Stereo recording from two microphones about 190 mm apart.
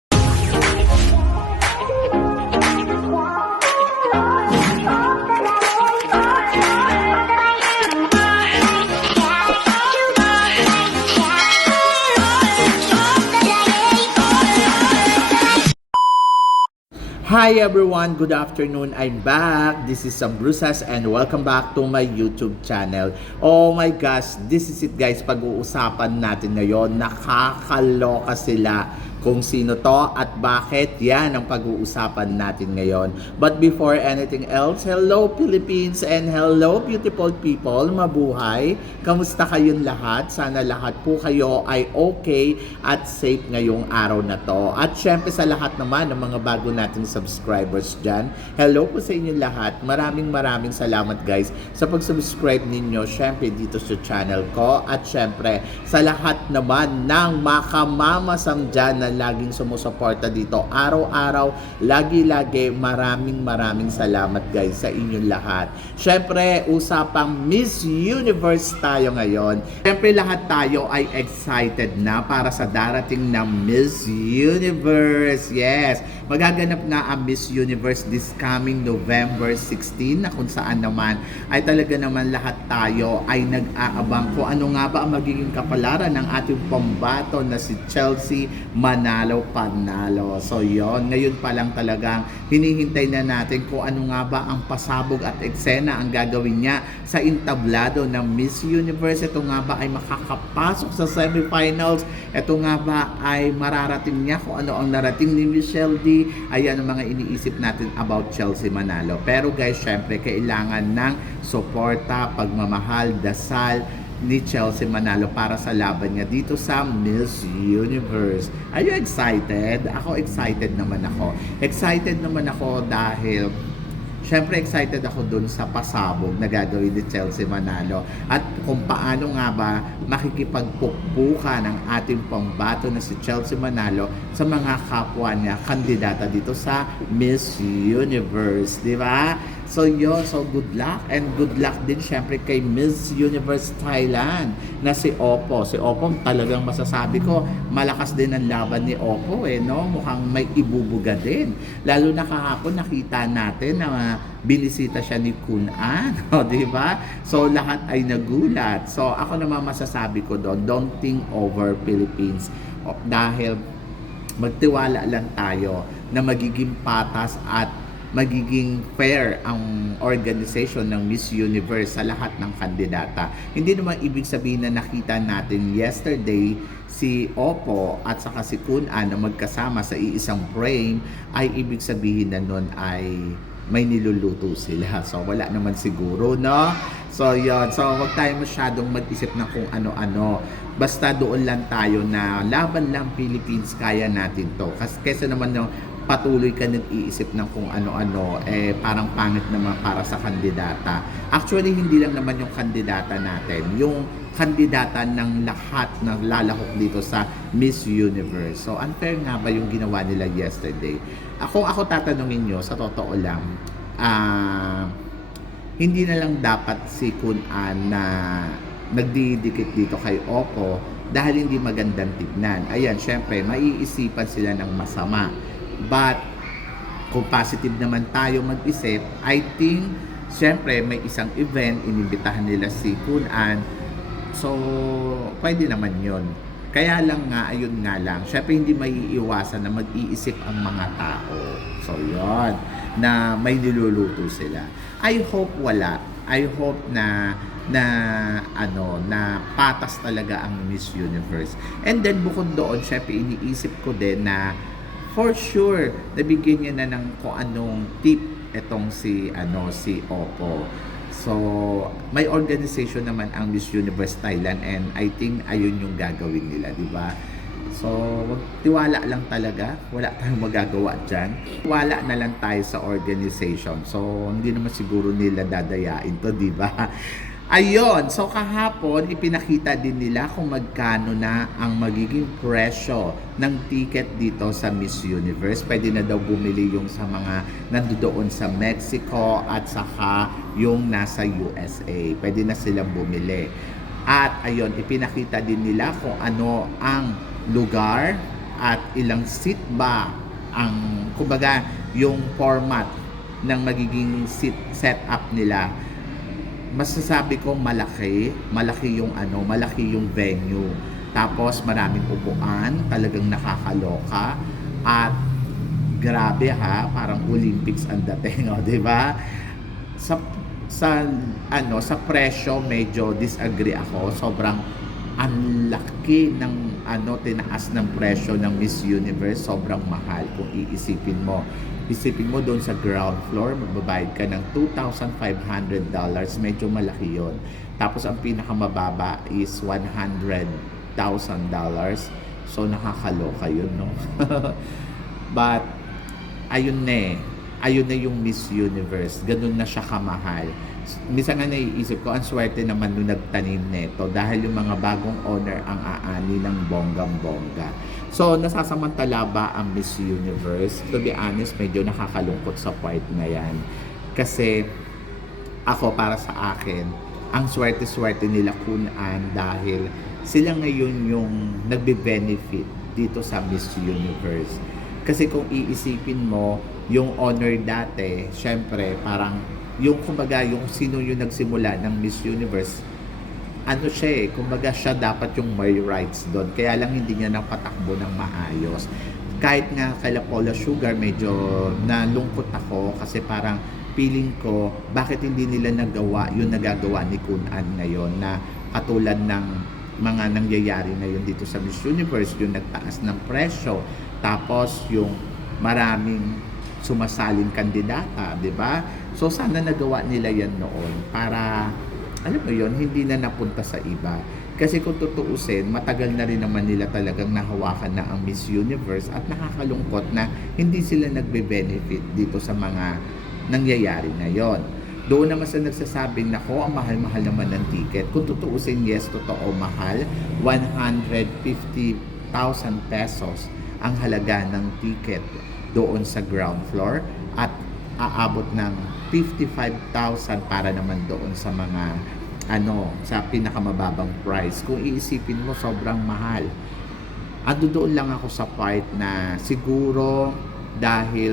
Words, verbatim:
Hi everyone, good afternoon. I'm back. This is Sam Brusas and welcome back to my YouTube channel. Oh my gosh, this is it guys. Pag-uusapan natin ngayon, nakakaloka sila. Kung sino to at bakit, yan ang pag-uusapan natin ngayon. But before anything else, hello Philippines and hello beautiful people, mabuhay. Kamusta kayong lahat? Sana lahat po kayo ay okay at safe ngayong araw na to. At syempre sa lahat naman ng mga bago nating subscribers dyan, hello po sa inyo lahat. Maraming maraming salamat guys sa pag-subscribe ninyo syempre dito sa channel ko. At syempre sa lahat naman ng makamamasam dyan na laging sumusuporta dito araw-araw, lagi-lagi, maraming maraming salamat guys sa inyong lahat. Syempre, usapang Miss Universe tayo ngayon. Syempre, lahat tayo ay excited na para sa darating na Miss Universe. Yes, magaganap na ang Miss Universe this coming November sixteen, na kung saan naman ay talaga naman lahat tayo ay nag-aabang kung ano nga ba ang magiging kapalaran ng ating pambato na si Chelsea Manalo Panalo. So yon, ngayon pa lang talagang hinihintay na natin kung ano nga ba ang pasabog at eksena ang gagawin niya sa entablado ng Miss Universe. Ito nga ba ay makakapasok sa semifinals? Ito nga ba ay mararating niya kung ano ang narating ni Michelle D? Ayan ang mga iniisip natin about Chelsea Manalo. Pero guys, syempre kailangan ng suporta, pagmamahal, dasal ni Chelsea Manalo para sa laban niya dito sa Miss Universe. Are you excited? Ako excited naman ako. Excited naman ako dahil syempre excited ako dun sa pasabog na gagawin ni Chelsea Manalo at kung paano nga ba makikipagpukpukan ang ating pambato na si Chelsea Manalo sa mga kapwa niya kandidata dito sa Miss Universe, di ba? So yun, so good luck and good luck din syempre kay Miss Universe Thailand na si Oppo. Si Oppo talagang masasabi ko malakas din ang laban ni Oppo eh, no? Mukhang may ibubuga din. Lalo na kahapon nakita natin na uh, binisita siya ni Kun An, o di ba? So lahat ay nagulat. So ako naman masasabi ko doon, don't think over Philippines. O, dahil magtiwala lang tayo na magiging patas at magiging fair ang organization ng Miss Universe sa lahat ng kandidata. Hindi naman ibig sabihin na nakita natin yesterday si Oppo at saka si Kun An na magkasama sa iisang frame ay ibig sabihin na nun ay may niluluto sila. So wala naman siguro, no? So yun, so wag tayo masyadong mag-isip na kung ano-ano. Basta doon lang tayo na laban lang Philippines, kaya natin to. Kasi kesa naman no, patuloy ka nag-iisip ng kung ano-ano, eh parang pangit naman para sa kandidata. Actually, hindi lang naman yung kandidata natin, yung kandidata ng lahat na lalahok dito sa Miss Universe. So, unfair nga ba yung ginawa nila yesterday? Ako, ako tatanungin nyo, sa totoo lang, uh, hindi na lang dapat si Kun An na nagdidikit dito kay Oppo dahil hindi magandang tignan. Ayan, syempre, maiisipan sila ng masama. But Kung positive naman tayo mag-isip, I think, siyempre may isang event, inimbitahan nila si Kun-an. So, pwede naman yon. Kaya lang nga, ayun nga lang, siyempre hindi maiiwasan na mag-iisip ang mga tao. So, yon, na may niluluto sila. I hope wala. I hope na na ano na patas talaga ang Miss Universe. And then bukod doon, syempre iniisip ko din na for sure nabigyan niya na ng kung anong tip etong si ano si Oppo. So may organization naman ang Miss Universe Thailand and I think ayun yung gagawin nila, di ba? So tiwala lang talaga, wala tayong magagawa diyan. Wala na lang tayo sa organization. So hindi naman siguro nila dadayain to, di ba? Ayun, so kahapon ipinakita din nila kung magkano na ang magiging presyo ng ticket dito sa Miss Universe. Pwede na daw bumili yung sa mga nandoon sa Mexico at saka yung nasa U S A. Pwede na silang bumili. At ayun, ipinakita din nila kung ano ang lugar at ilang seat ba ang, kumbaga, yung format ng magiging seat setup nila. Masasabi ko malaki, malaki yung ano, malaki yung venue. Tapos maraming upuan, talagang nakakaloka at grabe ha, parang Olympics ang dating, oh, 'di ba? Sa sa ano, sa presyo medyo disagree ako. Sobrang ang laki ng ano tinaas ng presyo ng Miss Universe, sobrang mahal kung iisipin mo. Isipin mo doon sa ground floor, magbabayad ka ng two thousand five hundred dollars, medyo malaki yon. Tapos ang pinakamababa is one hundred thousand dollars. So nakakaloka yun, no? But ayun na eh. Ayun na yung Miss Universe. Ganun na siya kamahal. Minsan nga naiisip ko, ang swerte naman nung nagtanim neto dahil yung mga bagong owner ang aani ng bonggang-bongga. So, nasasamantala ba ang Miss Universe? To be honest, medyo nakakalungkot sa part na yan. Kasi, ako para sa akin, ang swerte-swerte nila Kun-an dahil sila ngayon yung nagbe-benefit dito sa Miss Universe. Kasi kung iisipin mo, yung owner dati, syempre, parang yung kumbaga, yung sino yung nagsimula ng Miss Universe, ano siya eh, kumbaga siya dapat yung may rights doon. Kaya lang hindi niya napatakbo ng maayos. Kahit nga kay Paula Sugar, medyo nalungkot ako kasi parang feeling ko, bakit hindi nila nagawa yung nagagawa ni Kun-an ngayon na katulad ng mga nangyayari ngayon dito sa Miss Universe, yung nagtaas ng presyo, tapos yung maraming sumasaling kandidata, di ba? So sana nagawa nila yan noon para, alam mo yun, hindi na napunta sa iba. Kasi kung tutuusin, matagal na rin naman nila talagang nahawakan na ang Miss Universe at nakakalungkot na hindi sila nagbe-benefit dito sa mga nangyayari ngayon. Doon naman sa nagsasabing, nako, ang mahal-mahal naman ng ticket. Kung tutuusin, yes, totoo, mahal. one hundred fifty thousand pesos ang halaga ng ticket doon sa ground floor at aabot ng fifty-five thousand para naman doon sa mga ano, sa pinakamababang price. Kung iisipin mo, sobrang mahal. At doon lang ako sa part na siguro dahil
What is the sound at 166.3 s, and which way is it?
A man's voice, 10° left (ahead or behind).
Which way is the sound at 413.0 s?
10° left (ahead or behind).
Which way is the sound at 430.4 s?
10° left (ahead or behind).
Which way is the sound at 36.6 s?
30° right (ahead or behind).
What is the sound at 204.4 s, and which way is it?
A man's voice, 10° left (ahead or behind).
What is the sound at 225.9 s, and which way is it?
Speech, 10° left (ahead or behind).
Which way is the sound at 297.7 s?
10° left (ahead or behind).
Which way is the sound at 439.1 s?
5° left (ahead or behind).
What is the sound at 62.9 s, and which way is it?
A man's voice, 10° left (ahead or behind).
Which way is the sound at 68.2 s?
5° left (ahead or behind).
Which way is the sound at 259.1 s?
5° left (ahead or behind).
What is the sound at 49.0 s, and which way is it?
A man's voice, 10° left (ahead or behind).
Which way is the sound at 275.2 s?
5° left (ahead or behind).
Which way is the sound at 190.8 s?
5° left (ahead or behind).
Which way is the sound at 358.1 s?
10° left (ahead or behind).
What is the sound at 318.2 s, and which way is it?
A man's voice, 5° left (ahead or behind).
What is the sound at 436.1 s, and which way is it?
Speech, 5° left (ahead or behind).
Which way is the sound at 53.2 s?
10° left (ahead or behind).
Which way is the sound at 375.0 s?
10° left (ahead or behind).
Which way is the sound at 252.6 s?
5° left (ahead or behind).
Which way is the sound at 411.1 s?
5° left (ahead or behind).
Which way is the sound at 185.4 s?
5° left (ahead or behind).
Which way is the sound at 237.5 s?
10° left (ahead or behind).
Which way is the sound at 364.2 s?
10° left (ahead or behind).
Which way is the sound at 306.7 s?
5° left (ahead or behind).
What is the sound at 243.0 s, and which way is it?
Speech, 5° left (ahead or behind).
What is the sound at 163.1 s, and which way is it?
Speech, 10° left (ahead or behind).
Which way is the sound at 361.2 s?
10° left (ahead or behind).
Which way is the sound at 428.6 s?
5° left (ahead or behind).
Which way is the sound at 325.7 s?
5° left (ahead or behind).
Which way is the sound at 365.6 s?
10° left (ahead or behind).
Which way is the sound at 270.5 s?
10° left (ahead or behind).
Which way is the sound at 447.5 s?
10° left (ahead or behind).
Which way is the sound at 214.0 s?
5° left (ahead or behind).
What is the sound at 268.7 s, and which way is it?
Speech, 10° left (ahead or behind).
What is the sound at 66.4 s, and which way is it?
Speech, 30° right (ahead or behind).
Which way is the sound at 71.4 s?
10° left (ahead or behind).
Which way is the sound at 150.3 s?
5° left (ahead or behind).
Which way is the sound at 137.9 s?
5° left (ahead or behind).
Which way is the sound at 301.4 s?
5° left (ahead or behind).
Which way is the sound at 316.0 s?
5° left (ahead or behind).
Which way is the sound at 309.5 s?
5° left (ahead or behind).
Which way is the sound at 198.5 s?
5° left (ahead or behind).